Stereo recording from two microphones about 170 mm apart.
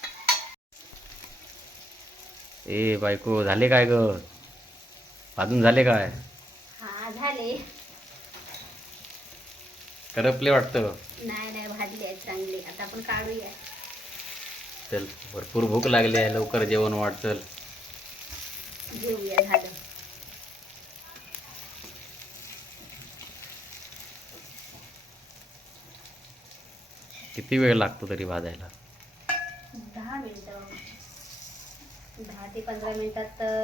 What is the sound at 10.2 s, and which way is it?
Speech, centre (ahead or behind).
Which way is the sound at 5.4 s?
5° right (ahead or behind).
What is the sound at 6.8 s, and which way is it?
Frying, 20° right (ahead or behind).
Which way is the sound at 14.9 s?
5° left (ahead or behind).